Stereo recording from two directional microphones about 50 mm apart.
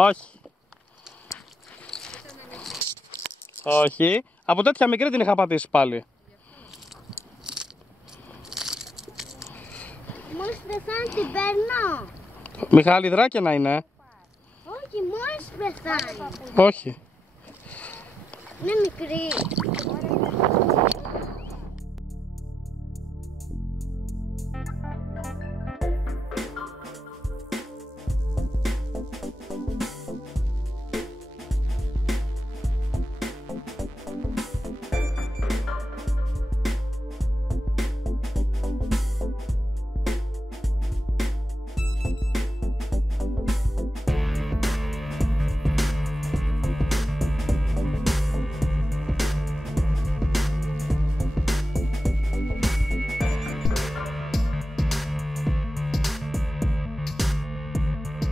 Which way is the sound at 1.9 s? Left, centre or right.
Centre.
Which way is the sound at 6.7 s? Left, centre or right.
Centre.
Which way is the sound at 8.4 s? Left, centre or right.
Centre.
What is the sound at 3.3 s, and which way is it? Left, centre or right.
Keys jangling, left.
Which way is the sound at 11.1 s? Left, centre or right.
Left.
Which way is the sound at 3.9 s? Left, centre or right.
Left.